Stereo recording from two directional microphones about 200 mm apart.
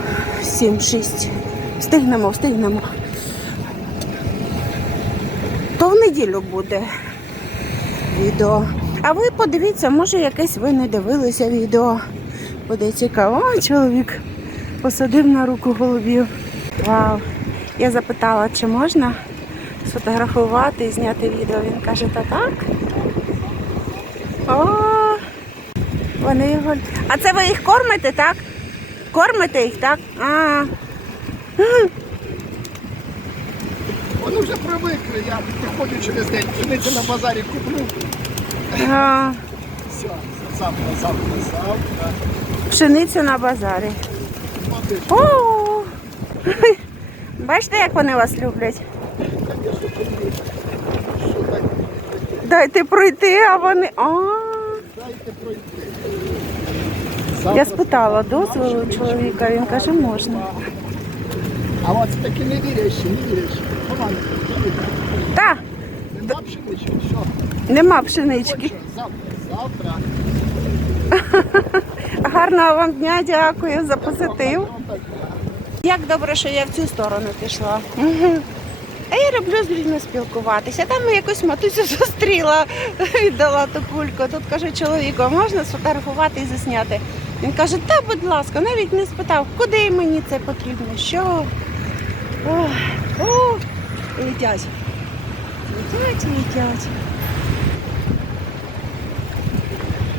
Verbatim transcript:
сім шість. Встигнемо, встигнемо. То в неділю буде відео. А ви подивіться, може якесь ви не дивилися відео. Буде цікаво. О, чоловік посадив на руку голубів. Вау. Я запитала, чи можна сфотографувати і зняти відео. Він каже, та так. О, вони його... А це ви їх кормите, так? Кормите їх, так? А. Вони вже привикли, я приходжу через день, пшеницю на базарі куплю. А. Все, сам сам сам. Пшеницю на базарі. О! Бачите, як вони вас люблять? Дайте пройти, а вони... А. Дайте пройти. Я спитала дозволу чоловіка, він каже, можна. А от таки не вірящі, не вірящі. Так. Нема пшенички, що? Нема пшенички. Завтра, завтра. Гарного вам дня, дякую за позитив. Як добре, що я в цю сторону пішла. Угу. А я люблю з людьми спілкуватися. Там я якусь матусю зустріла і дала ту кульку. Тут каже чоловіку, можна сфотографувати і засняти? Він каже, та будь ласка, навіть не спитав, куди мені це потрібно, що? О, о, летять. Летять, летять.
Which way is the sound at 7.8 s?
55° left (ahead or behind).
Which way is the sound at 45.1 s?
10° left (ahead or behind).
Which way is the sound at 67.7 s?
10° left (ahead or behind).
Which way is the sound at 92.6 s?
Centre (ahead or behind).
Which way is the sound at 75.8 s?
5° right (ahead or behind).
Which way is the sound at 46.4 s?
10° left (ahead or behind).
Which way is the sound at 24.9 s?
10° left (ahead or behind).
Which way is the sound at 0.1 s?
15° left (ahead or behind).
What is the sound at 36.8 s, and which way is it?
Speech, 25° left (ahead or behind).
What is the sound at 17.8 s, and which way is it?
Speech, 10° left (ahead or behind).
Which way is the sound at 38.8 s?
10° left (ahead or behind).